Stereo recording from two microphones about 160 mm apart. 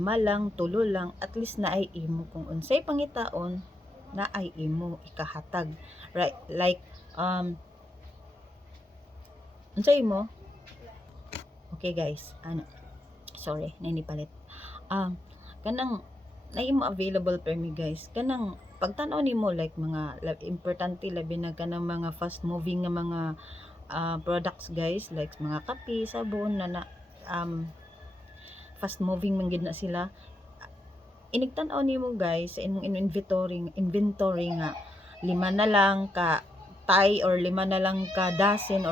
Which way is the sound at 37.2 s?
35° right (ahead or behind).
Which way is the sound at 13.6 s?
45° right (ahead or behind).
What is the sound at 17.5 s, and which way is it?
Speech, 10° right (ahead or behind).